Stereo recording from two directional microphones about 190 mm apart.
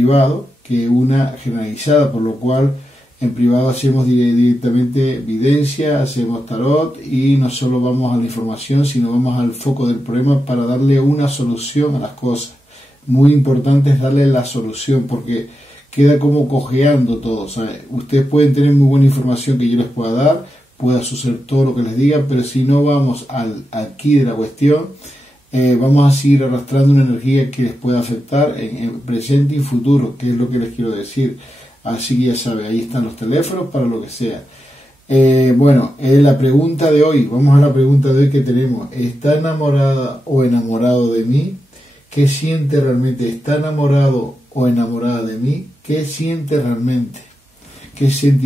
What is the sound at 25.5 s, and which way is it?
Speech, 35° left (ahead or behind).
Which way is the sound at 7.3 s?
35° left (ahead or behind).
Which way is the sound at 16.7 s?
35° left (ahead or behind).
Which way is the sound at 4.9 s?
35° left (ahead or behind).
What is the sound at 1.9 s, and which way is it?
Speech, 35° left (ahead or behind).